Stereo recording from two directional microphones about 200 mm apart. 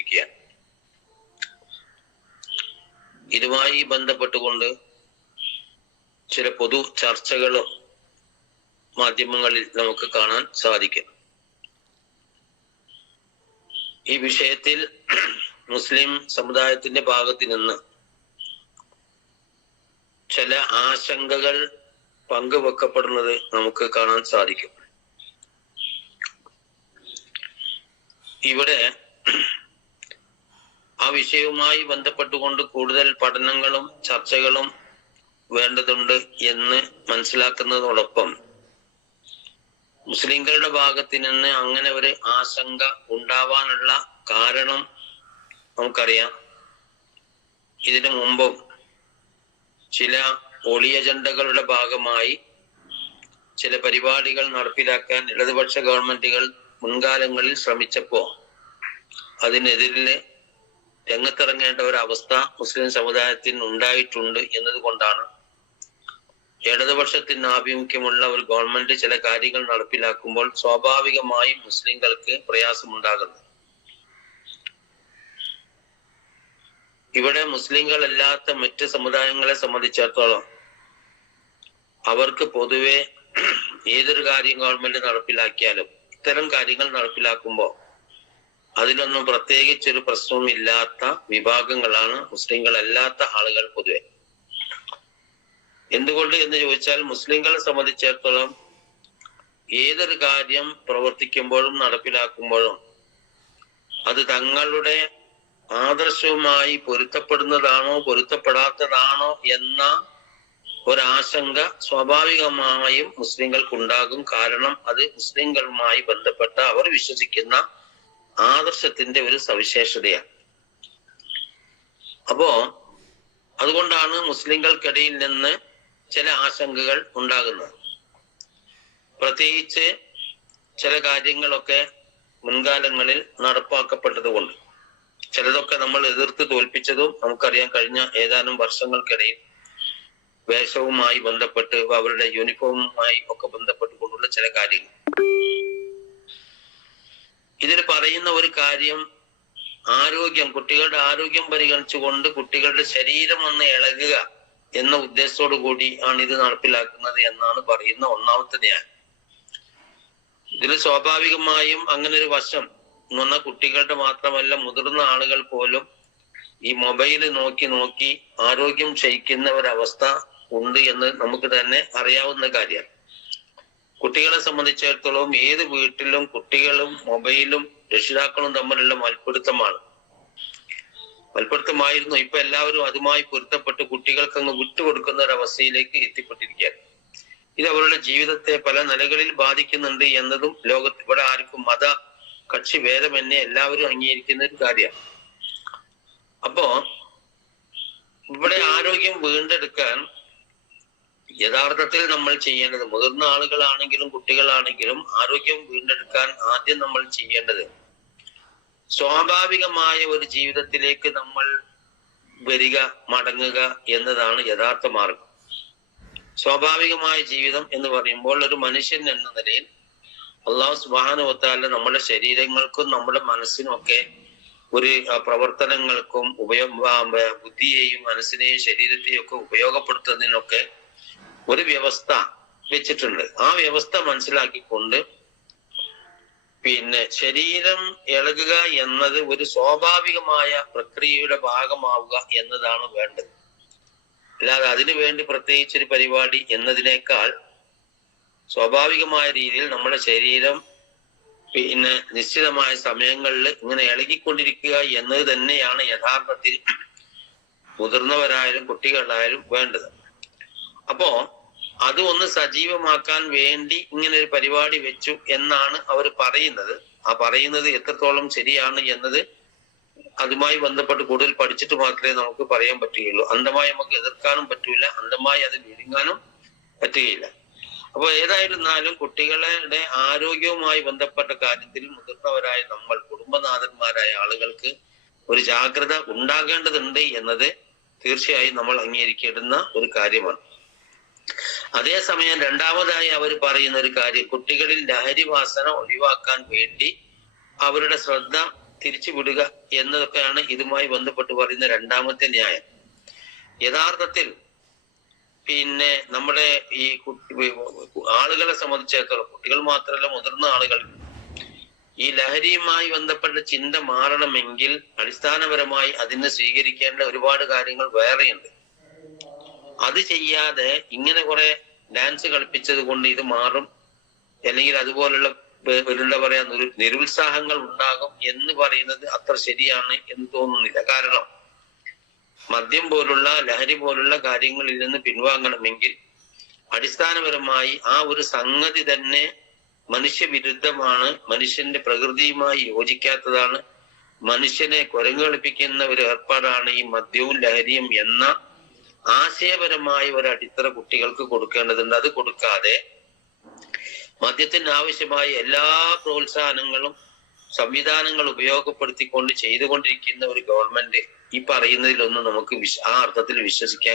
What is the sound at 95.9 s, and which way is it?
A man's voice, 55° left (ahead or behind).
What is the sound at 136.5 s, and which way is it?
A man's voice, 55° left (ahead or behind).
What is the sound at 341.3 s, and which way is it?
A man's voice, 55° left (ahead or behind).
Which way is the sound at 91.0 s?
55° left (ahead or behind).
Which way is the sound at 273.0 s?
55° left (ahead or behind).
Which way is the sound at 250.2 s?
55° left (ahead or behind).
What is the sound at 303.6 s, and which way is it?
Speech, 55° left (ahead or behind).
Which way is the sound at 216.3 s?
55° left (ahead or behind).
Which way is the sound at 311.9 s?
55° left (ahead or behind).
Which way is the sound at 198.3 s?
55° left (ahead or behind).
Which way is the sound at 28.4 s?
55° left (ahead or behind).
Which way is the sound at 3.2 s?
55° left (ahead or behind).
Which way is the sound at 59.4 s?
55° left (ahead or behind).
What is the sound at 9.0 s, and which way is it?
Speech, 55° left (ahead or behind).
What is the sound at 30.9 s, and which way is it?
A man's voice, 55° left (ahead or behind).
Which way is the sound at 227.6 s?
55° left (ahead or behind).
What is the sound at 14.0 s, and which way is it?
Speech, 55° left (ahead or behind).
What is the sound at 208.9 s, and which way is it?
A man's voice, 55° left (ahead or behind).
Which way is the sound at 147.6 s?
55° left (ahead or behind).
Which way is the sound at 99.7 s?
55° left (ahead or behind).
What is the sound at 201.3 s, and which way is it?
A man's voice, 55° left (ahead or behind).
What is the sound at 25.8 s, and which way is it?
Bird, 55° left (ahead or behind).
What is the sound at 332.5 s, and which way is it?
A man's voice, 55° left (ahead or behind).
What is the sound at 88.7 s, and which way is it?
Speech, 55° left (ahead or behind).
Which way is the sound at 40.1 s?
55° left (ahead or behind).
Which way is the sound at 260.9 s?
55° left (ahead or behind).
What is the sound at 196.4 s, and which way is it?
A man's voice, 55° left (ahead or behind).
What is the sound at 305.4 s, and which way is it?
Speech, 55° left (ahead or behind).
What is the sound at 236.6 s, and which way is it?
Speech, 55° left (ahead or behind).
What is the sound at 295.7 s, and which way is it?
A man's voice, 55° left (ahead or behind).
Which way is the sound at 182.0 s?
55° left (ahead or behind).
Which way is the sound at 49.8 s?
55° left (ahead or behind).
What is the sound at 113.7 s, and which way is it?
A man's voice, 55° left (ahead or behind).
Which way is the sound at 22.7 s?
55° left (ahead or behind).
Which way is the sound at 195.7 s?
55° left (ahead or behind).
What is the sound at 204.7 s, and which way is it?
A man's voice, 55° left (ahead or behind).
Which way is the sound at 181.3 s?
55° left (ahead or behind).